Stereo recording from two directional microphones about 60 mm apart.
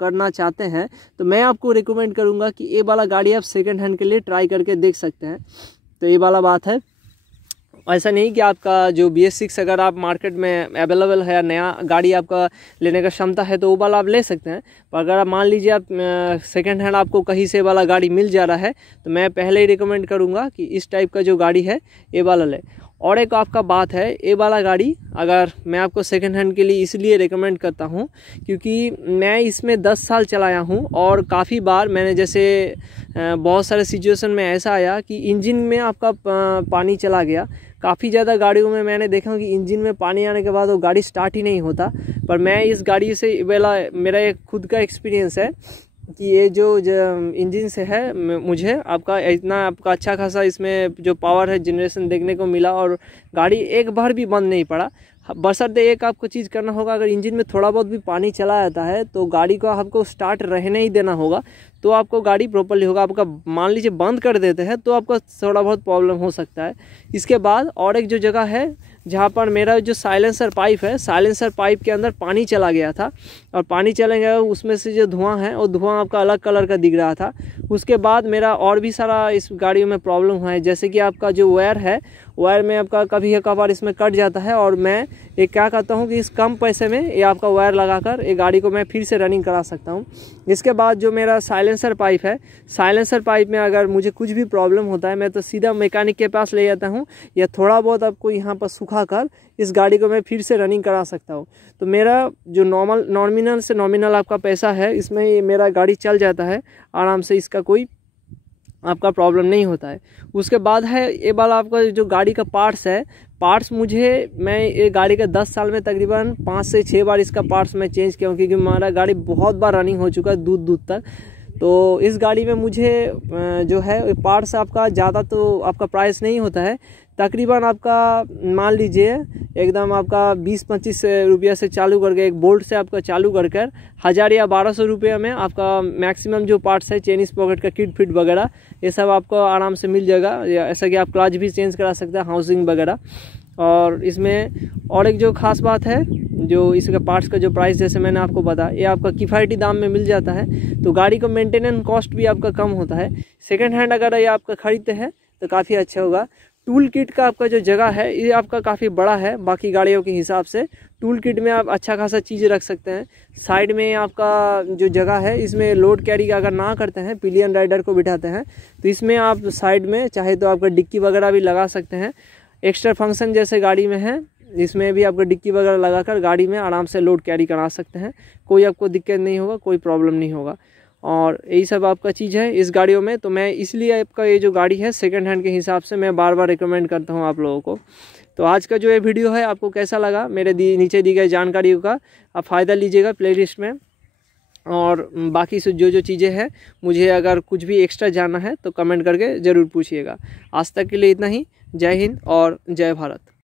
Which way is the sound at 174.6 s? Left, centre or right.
Right.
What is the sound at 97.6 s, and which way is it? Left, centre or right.
Speech, right.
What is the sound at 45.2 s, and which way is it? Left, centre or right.
Speech, right.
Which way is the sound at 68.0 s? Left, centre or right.
Centre.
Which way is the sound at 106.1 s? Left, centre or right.
Right.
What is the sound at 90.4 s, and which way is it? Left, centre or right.
Speech, right.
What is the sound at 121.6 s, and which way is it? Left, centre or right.
Speech, right.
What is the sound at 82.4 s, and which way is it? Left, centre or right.
Speech, right.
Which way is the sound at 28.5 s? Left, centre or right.
Right.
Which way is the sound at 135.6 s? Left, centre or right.
Right.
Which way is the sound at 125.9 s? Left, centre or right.
Right.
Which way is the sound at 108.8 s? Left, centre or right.
Right.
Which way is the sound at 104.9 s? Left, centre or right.
Right.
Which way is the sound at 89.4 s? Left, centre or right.
Right.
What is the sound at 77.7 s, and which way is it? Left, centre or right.
Speech, right.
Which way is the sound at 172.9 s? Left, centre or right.
Right.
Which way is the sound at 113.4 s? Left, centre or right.
Right.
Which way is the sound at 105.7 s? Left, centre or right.
Right.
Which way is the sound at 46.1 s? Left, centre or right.
Right.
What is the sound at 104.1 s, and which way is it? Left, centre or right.
Speech, right.